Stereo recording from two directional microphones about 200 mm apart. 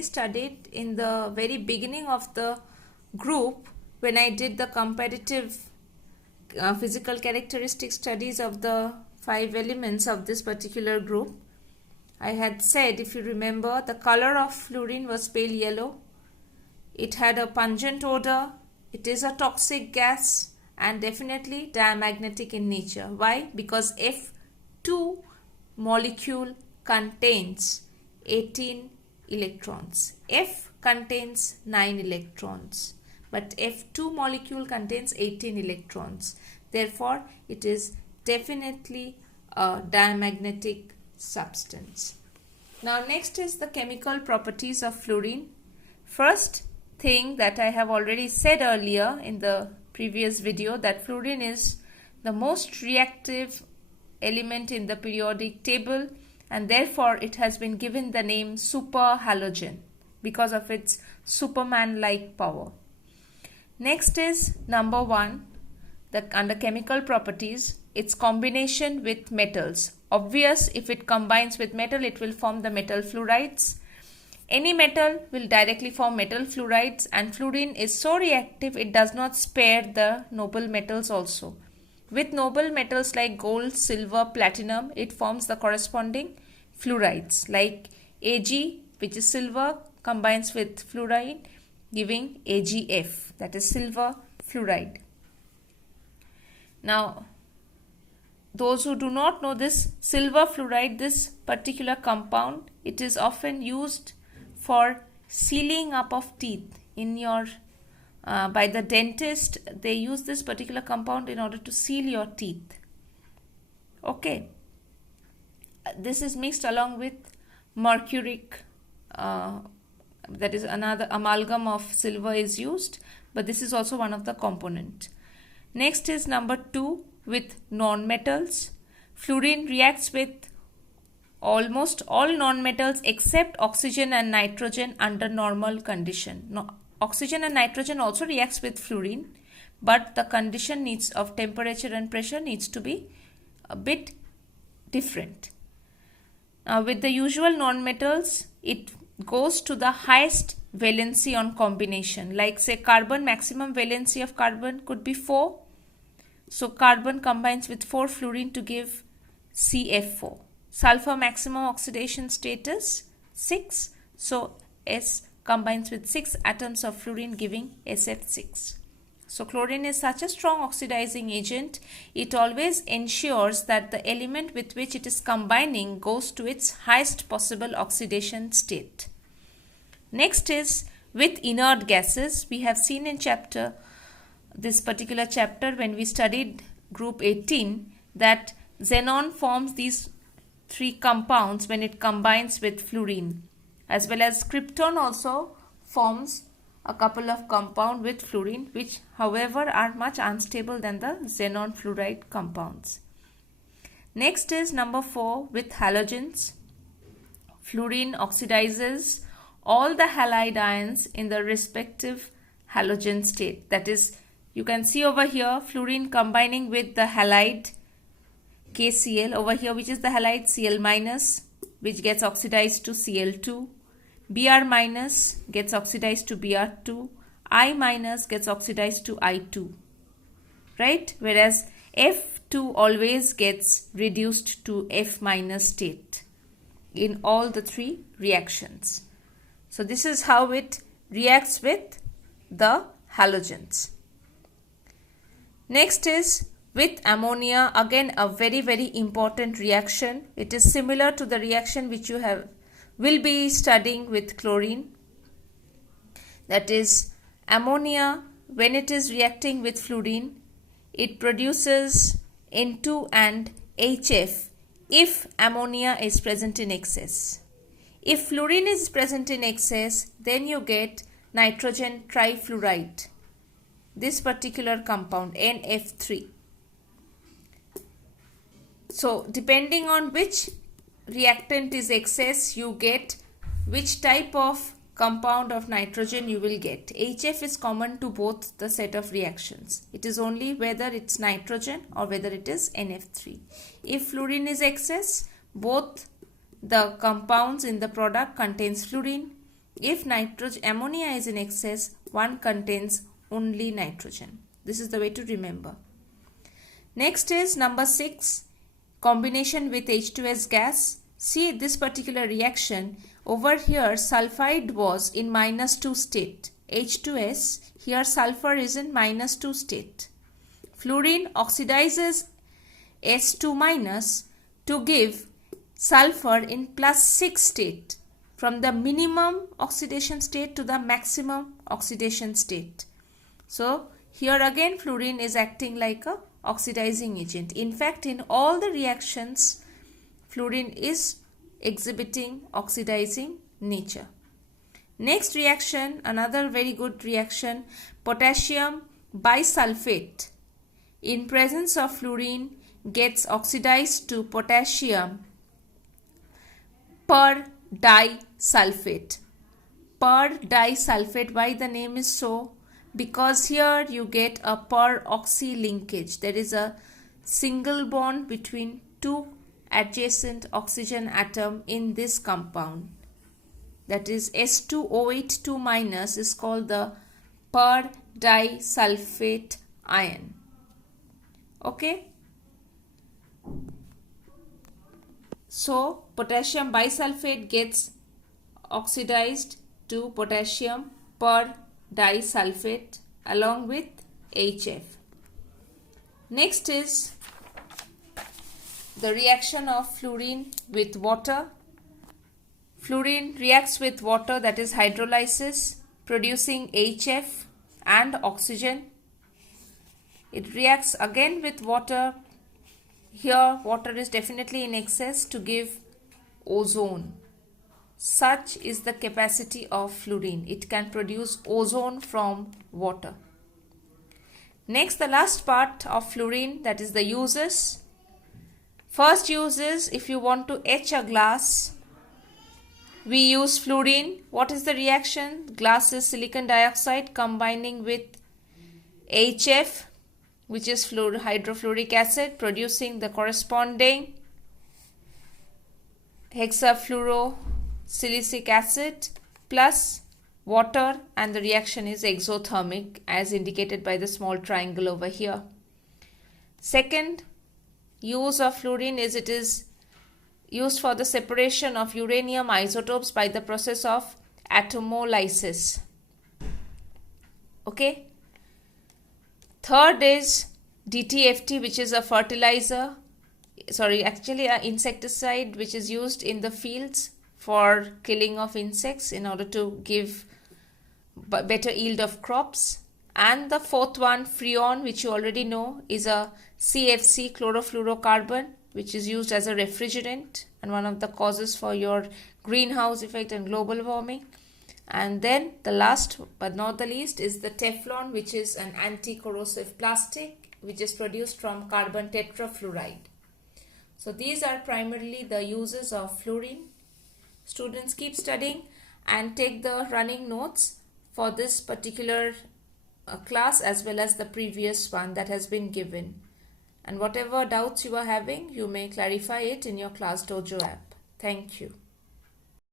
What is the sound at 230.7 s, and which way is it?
A woman's voice, 10° left (ahead or behind).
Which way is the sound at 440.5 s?
Centre (ahead or behind).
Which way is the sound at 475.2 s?
5° left (ahead or behind).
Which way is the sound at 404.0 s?
10° left (ahead or behind).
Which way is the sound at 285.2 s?
15° left (ahead or behind).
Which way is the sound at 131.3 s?
5° left (ahead or behind).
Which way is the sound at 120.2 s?
5° left (ahead or behind).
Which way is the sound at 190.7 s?
5° left (ahead or behind).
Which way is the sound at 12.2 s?
15° left (ahead or behind).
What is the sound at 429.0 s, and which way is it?
Speech, centre (ahead or behind).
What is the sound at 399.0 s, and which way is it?
A woman's voice, 20° left (ahead or behind).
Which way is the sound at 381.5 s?
15° left (ahead or behind).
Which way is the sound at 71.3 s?
5° left (ahead or behind).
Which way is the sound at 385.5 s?
15° left (ahead or behind).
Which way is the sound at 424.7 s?
5° left (ahead or behind).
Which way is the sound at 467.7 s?
5° left (ahead or behind).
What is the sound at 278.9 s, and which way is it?
A woman's voice, 15° left (ahead or behind).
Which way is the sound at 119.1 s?
5° left (ahead or behind).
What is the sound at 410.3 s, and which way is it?
A woman's voice, 10° left (ahead or behind).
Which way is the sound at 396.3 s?
20° left (ahead or behind).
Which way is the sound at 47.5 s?
10° left (ahead or behind).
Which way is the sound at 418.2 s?
10° left (ahead or behind).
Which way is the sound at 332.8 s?
20° left (ahead or behind).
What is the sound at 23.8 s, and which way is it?
A woman's voice, 15° left (ahead or behind).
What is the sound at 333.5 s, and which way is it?
Speech, 15° left (ahead or behind).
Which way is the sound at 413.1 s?
10° left (ahead or behind).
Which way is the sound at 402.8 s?
10° left (ahead or behind).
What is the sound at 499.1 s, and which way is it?
A woman's voice, 15° left (ahead or behind).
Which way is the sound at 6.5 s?
15° left (ahead or behind).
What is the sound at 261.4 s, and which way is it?
A woman's voice, 10° left (ahead or behind).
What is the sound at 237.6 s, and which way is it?
A woman's voice, 10° left (ahead or behind).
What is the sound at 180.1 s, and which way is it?
A woman's voice, 5° left (ahead or behind).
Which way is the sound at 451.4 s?
Centre (ahead or behind).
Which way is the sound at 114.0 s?
10° left (ahead or behind).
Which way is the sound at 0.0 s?
10° left (ahead or behind).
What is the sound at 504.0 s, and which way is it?
A woman's voice, 20° left (ahead or behind).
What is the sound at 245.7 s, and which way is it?
A woman's voice, 15° left (ahead or behind).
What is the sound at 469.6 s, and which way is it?
A woman's voice, centre (ahead or behind).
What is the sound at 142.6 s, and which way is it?
Speech, centre (ahead or behind).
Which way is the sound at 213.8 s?
10° left (ahead or behind).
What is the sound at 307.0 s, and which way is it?
A woman's voice, 20° left (ahead or behind).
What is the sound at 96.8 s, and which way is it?
A woman's voice, 5° left (ahead or behind).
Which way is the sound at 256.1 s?
15° left (ahead or behind).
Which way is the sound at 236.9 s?
15° left (ahead or behind).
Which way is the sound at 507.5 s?
20° left (ahead or behind).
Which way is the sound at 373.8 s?
15° left (ahead or behind).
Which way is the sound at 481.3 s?
5° left (ahead or behind).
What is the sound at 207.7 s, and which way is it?
A woman's voice, 10° left (ahead or behind).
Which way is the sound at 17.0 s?
15° left (ahead or behind).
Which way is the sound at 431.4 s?
15° right (ahead or behind).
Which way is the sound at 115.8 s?
5° left (ahead or behind).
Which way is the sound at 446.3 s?
Centre (ahead or behind).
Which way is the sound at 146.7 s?
5° left (ahead or behind).